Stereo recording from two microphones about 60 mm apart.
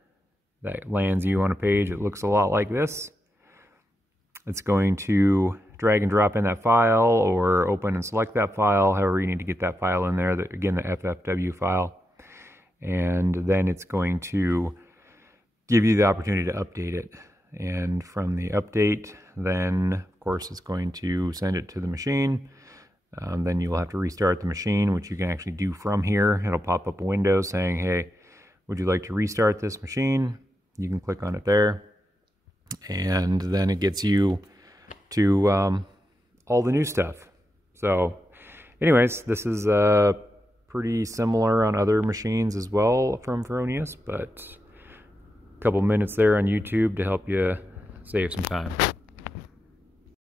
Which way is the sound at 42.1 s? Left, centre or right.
Right.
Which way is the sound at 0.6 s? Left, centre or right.
Right.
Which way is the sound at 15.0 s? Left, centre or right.
Right.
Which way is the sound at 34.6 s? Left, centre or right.
Right.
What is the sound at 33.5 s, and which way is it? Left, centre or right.
Speech, right.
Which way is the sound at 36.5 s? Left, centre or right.
Right.